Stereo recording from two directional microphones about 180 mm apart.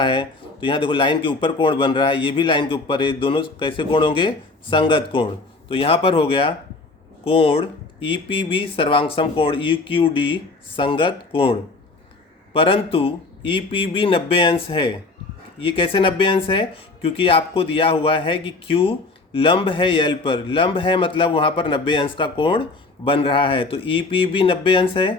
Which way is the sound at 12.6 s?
30° left (ahead or behind).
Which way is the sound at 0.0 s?
25° left (ahead or behind).